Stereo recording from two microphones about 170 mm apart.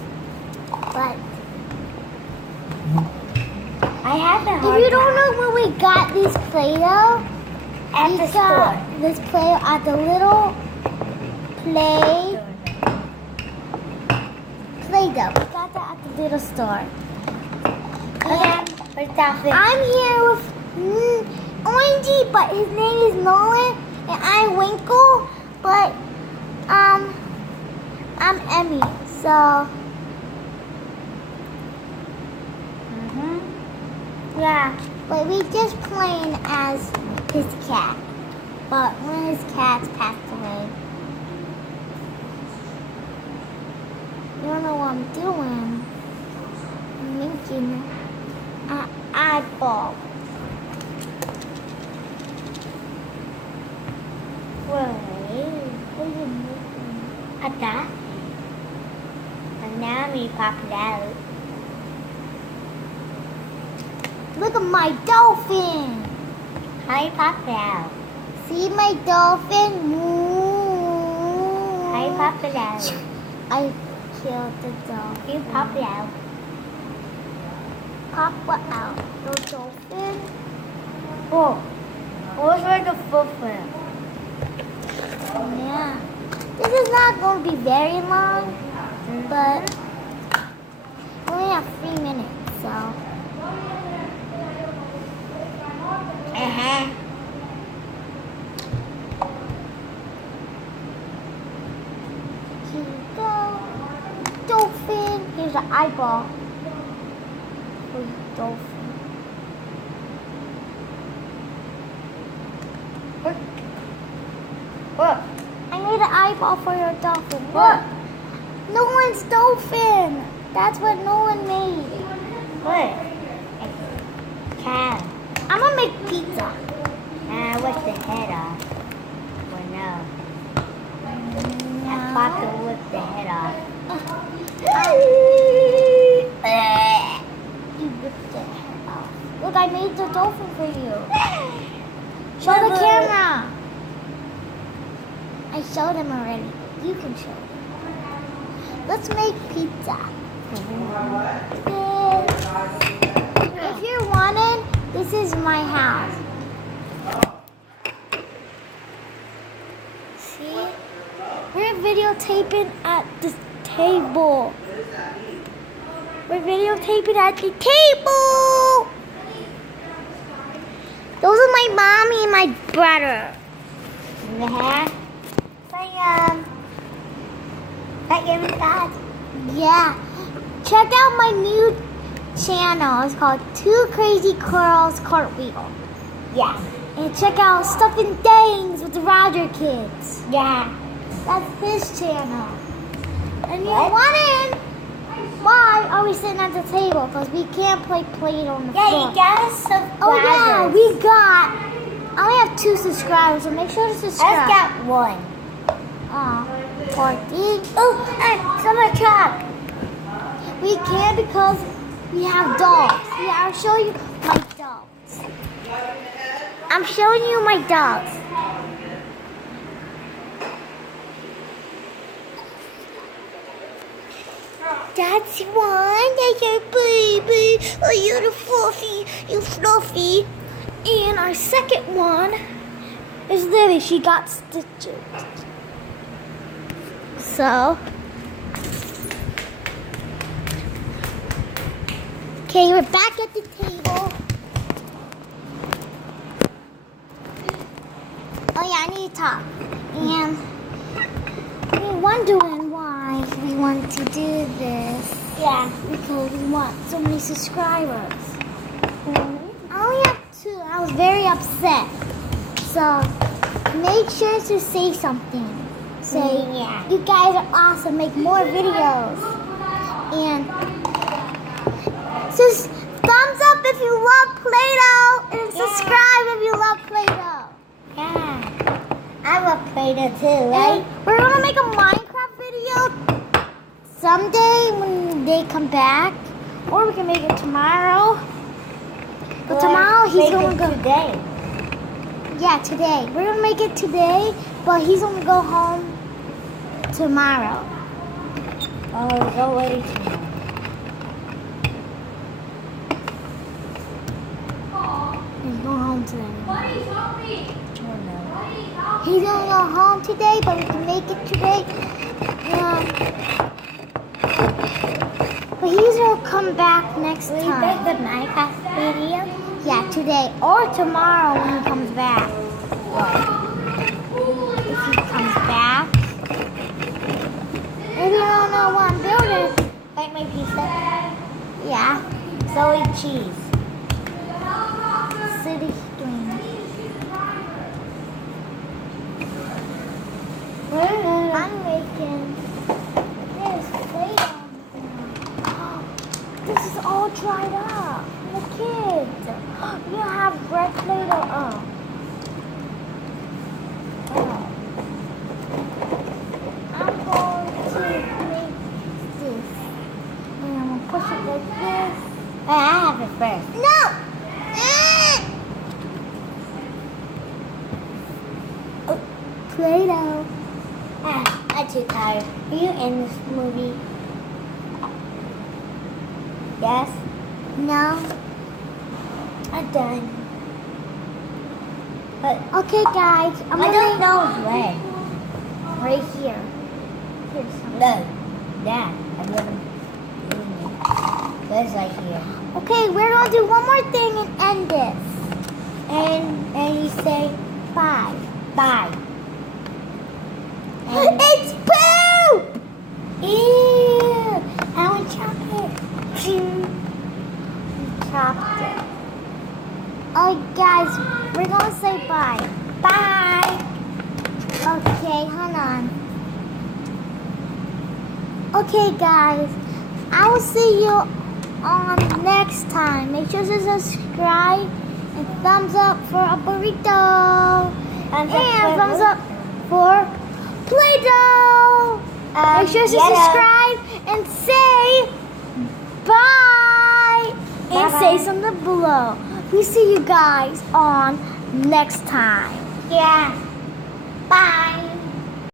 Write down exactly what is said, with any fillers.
But I have a hard If you don't know where we got these Play-Doh, at we the got store. This Play-Doh at the little play Play-Doh. We got that at the little store. Okay, I'm here with mm, Orangey, but his name is Nolan, and I'm Winkle, but um, I'm Emmy. So, mhm, yeah. But we just playing as his cat, but one of his cats passed away. You don't know what I'm doing? I'm making an eyeball. Wait, what are you making? At that? And now we pop it out. Look at my dolphin! How you pop it out? See my dolphin? Moo. How you pop it out? I killed the dolphin. You pop it out. Pop what out? The dolphin? Oh, what's like the footprint? Yeah. This is not going to be very long, mm-hmm. but we only have three minutes, so. Uh-huh. Here you go. Dolphin. Here's an eyeball. For dolphin. Look. Look. I made an eyeball for your dolphin. Look. Nolan's dolphin. That's what Nolan made. What? Cat. I'm gonna make pizza. Ah, uh, what's the head off? Well, no. no. I thought to whip the head off. You ripped the head off. Look, I made the dolphin for you. Show the camera. I showed him already. You can show him. Let's make pizza. If you're wanted, this is my house. See? We're videotaping at the table. We're videotaping at the table. Those are my mommy and my brother. Yeah. Um, that game is bad. Yeah. Check out my new channel. It's called Two Crazy Girls Cartwheel. Yeah. And check out Stuff and Things with the Roger Kids. Yeah. That's his channel. And you want in? Why are we sitting at the table? Because we can't play Play-Doh on the yeah, floor. Yeah, you got us subscribers. Oh yeah, we got. I only have two subscribers, so make sure to subscribe. I just got one. Oh, fourteen. Oh, hey, summer truck. We can because we have dogs. Yeah, I'll show you my dogs. I'm showing you my dogs. That's one. That's your baby. Oh, you're fluffy. You fluffy. And our second one is Lily. She got stitches. So, okay, we're back at the table. Oh yeah, I need to talk. And we're wondering why we want to do this. Yeah, because we want so many subscribers. Mm-hmm. I only have two. I was very upset. So, make sure to say something. Say, mm, yeah. You guys are awesome. Make more videos. And just thumbs up if you love Play-Doh. And yeah. Subscribe if you love Play-Doh. Yeah. I love Play-Doh too, right? And we're going to make a Minecraft video someday when they come back. Or we can make it tomorrow. But well, tomorrow he's going to go. Today. Yeah, today. We're going to make it today, but he's going to go home tomorrow. Oh, it's already tomorrow. He's going home today. Buddy, help me. Oh, no. He's going to go home today, but we can make it today. Um, but he's going to come back next Will time. Will you make the Minecraft video? Yeah, today or tomorrow when he comes back. If he comes back. Maybe I don't know what I'm building. Like my pizza? Yeah. Zoe cheese. City stream. Mm-hmm. I'm making this Play-Doh. This is all dried up. The kids. You have red Play-Doh. Oh. Oh. I'm going to make this. And I'm going to push it like this. Hey, I have it first. No! Oh, Play-Doh. Ah, I'm too tired. Are you in this movie? Yes? No. I'm done. But okay, guys. I'm I don't know where. Right here. Here's something. No. That. I'm gonna do it. That's right here. Okay, we're gonna do one more thing and end this. And and you say bye. Bye. And it's poop! Ew! I want to chop it. You chopped it. Oh, guys, we're going to say bye. Bye. Okay, hold on. Okay, guys, I will see you on next time. Make sure to subscribe and thumbs up for a burrito. And, and thumbs up for Play-Doh. Um, Make sure to subscribe and say bye. Bye and bye. Say something below. We see you guys on next time. Yeah. Bye.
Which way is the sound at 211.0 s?
20° left (ahead or behind).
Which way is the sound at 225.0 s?
45° right (ahead or behind).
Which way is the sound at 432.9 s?
Centre (ahead or behind).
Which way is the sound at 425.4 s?
20° left (ahead or behind).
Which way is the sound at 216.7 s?
5° left (ahead or behind).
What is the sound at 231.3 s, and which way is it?
A child's voice, 45° right (ahead or behind).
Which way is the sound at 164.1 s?
30° right (ahead or behind).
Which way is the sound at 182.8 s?
10° left (ahead or behind).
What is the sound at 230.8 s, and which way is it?
Speech, 65° right (ahead or behind).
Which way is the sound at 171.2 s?
Centre (ahead or behind).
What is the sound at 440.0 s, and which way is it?
Child singing, 20° left (ahead or behind).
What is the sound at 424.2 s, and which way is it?
Speech, 20° left (ahead or behind).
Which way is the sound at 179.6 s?
20° left (ahead or behind).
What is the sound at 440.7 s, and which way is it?
Speech, 15° left (ahead or behind).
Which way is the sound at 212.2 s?
25° left (ahead or behind).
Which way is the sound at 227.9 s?
65° right (ahead or behind).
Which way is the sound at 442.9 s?
10° right (ahead or behind).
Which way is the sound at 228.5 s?
40° right (ahead or behind).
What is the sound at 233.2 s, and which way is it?
A child's voice, 45° right (ahead or behind).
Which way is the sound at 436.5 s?
15° left (ahead or behind).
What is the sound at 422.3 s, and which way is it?
Child singing, 10° left (ahead or behind).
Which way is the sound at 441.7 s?
20° left (ahead or behind).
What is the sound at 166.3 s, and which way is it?
Child singing, centre (ahead or behind).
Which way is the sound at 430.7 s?
25° left (ahead or behind).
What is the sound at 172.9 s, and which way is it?
Speech, 5° right (ahead or behind).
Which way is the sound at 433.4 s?
25° left (ahead or behind).